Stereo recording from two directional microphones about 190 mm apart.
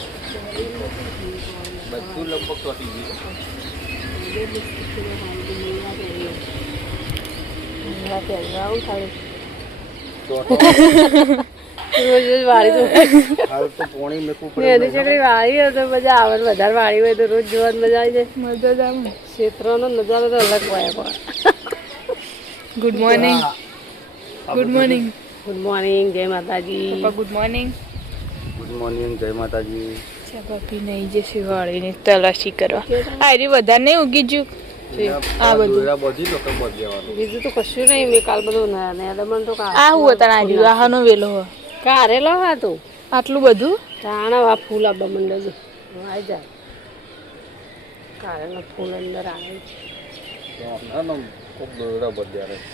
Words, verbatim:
બધું લગભગ ચોટી ગયું. વાળી તો મજા આવે, વધારે વાળી હોય તો રોજ જોવાની મજા આવી જાય. મજા જ આવે. ક્ષેત્રનો નજારો તો અલગ હોય. Good morning. Good morning. Good morning. જય માતાજી. Good morning. Good morning. જય માતાજી. ભાભી નહીં જશે વાળીને તલાશી કરવા. આ એની વધારે નહીં ઉગી ગયું. આ બધું બીજું તો કશું નહીં. મેં કાલ બધું આ હું હતા આહાનો વેલો કારેલો હા તો આટલું બધું તાણા ફૂલ આપવા મંડે છે. આવી જાય કારેલા ફૂલ અંદર આવે.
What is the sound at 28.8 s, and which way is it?
Speech, 20° left (ahead or behind).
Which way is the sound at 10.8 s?
40° right (ahead or behind).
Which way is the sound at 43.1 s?
20° right (ahead or behind).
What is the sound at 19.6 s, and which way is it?
Speech, 10° left (ahead or behind).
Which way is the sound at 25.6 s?
15° left (ahead or behind).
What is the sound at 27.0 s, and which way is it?
Speech, 40° right (ahead or behind).